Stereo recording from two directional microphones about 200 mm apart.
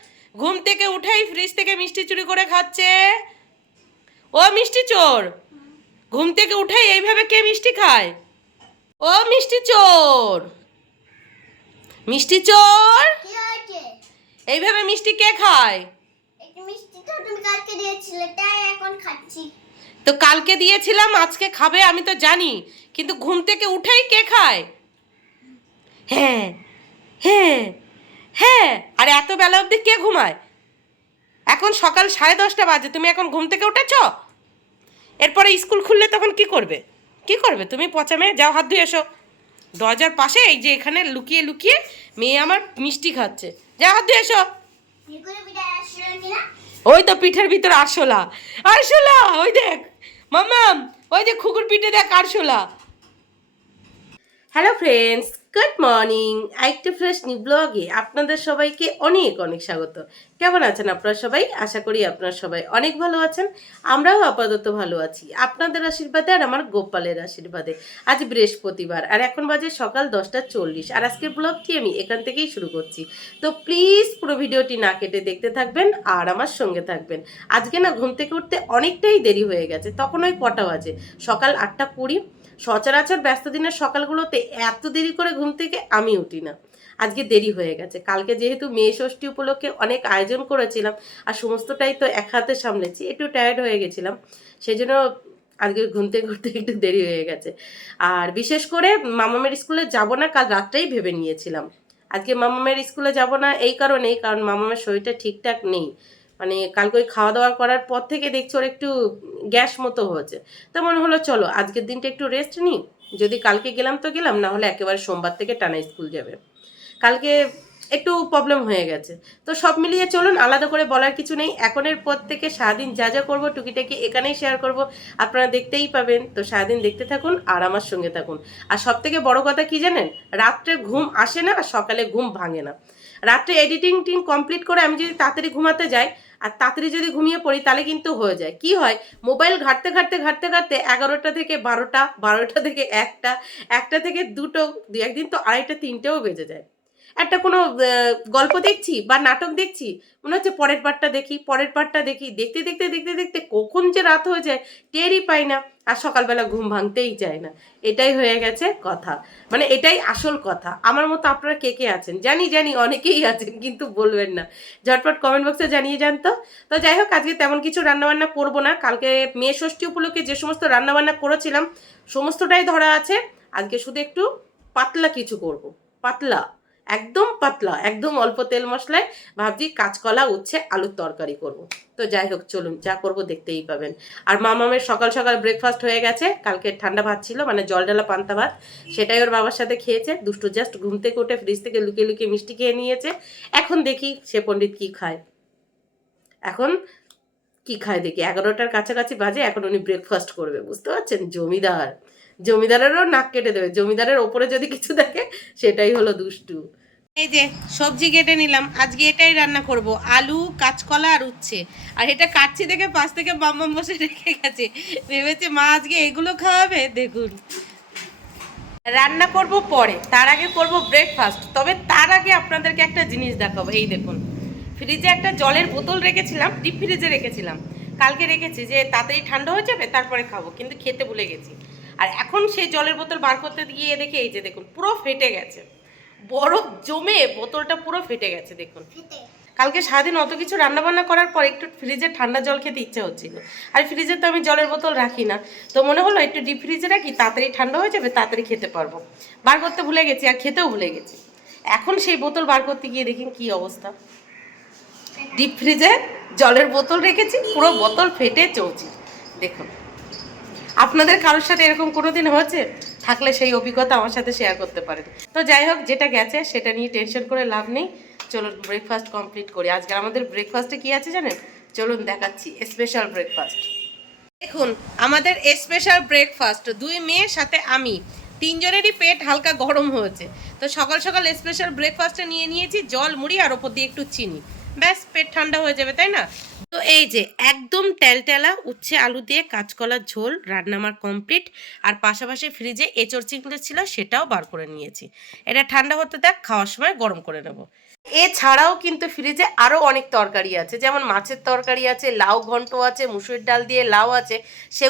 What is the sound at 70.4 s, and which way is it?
A woman's voice, 5° left (ahead or behind).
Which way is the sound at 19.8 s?
5° left (ahead or behind).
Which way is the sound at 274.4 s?
Centre (ahead or behind).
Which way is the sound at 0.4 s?
5° left (ahead or behind).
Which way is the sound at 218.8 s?
10° left (ahead or behind).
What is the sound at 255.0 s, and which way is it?
A woman's voice, 15° left (ahead or behind).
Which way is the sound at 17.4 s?
20° left (ahead or behind).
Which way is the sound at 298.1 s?
10° left (ahead or behind).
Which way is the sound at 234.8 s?
10° left (ahead or behind).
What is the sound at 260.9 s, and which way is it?
A woman's voice, 10° left (ahead or behind).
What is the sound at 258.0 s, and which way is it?
A woman's voice, 10° left (ahead or behind).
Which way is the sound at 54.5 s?
5° left (ahead or behind).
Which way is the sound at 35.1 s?
10° left (ahead or behind).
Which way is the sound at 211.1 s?
5° right (ahead or behind).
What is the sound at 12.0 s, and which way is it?
Speech, 5° left (ahead or behind).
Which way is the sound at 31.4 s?
10° left (ahead or behind).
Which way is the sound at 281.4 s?
Centre (ahead or behind).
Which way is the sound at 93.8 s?
5° left (ahead or behind).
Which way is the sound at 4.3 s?
5° left (ahead or behind).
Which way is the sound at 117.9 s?
5° left (ahead or behind).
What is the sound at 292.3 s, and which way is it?
A woman's voice, centre (ahead or behind).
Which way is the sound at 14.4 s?
5° left (ahead or behind).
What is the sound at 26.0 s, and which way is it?
A woman's voice, 5° left (ahead or behind).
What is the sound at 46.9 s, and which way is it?
Speech, 10° left (ahead or behind).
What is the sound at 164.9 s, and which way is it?
Speech, 5° left (ahead or behind).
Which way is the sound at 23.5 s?
5° left (ahead or behind).